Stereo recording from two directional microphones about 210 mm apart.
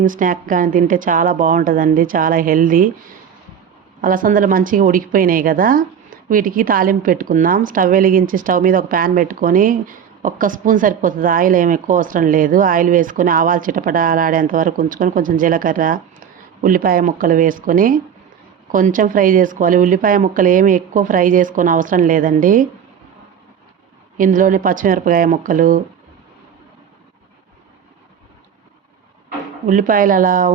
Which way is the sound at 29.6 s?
40° right (ahead or behind).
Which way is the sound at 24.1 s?
40° right (ahead or behind).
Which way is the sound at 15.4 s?
40° right (ahead or behind).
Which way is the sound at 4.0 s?
40° right (ahead or behind).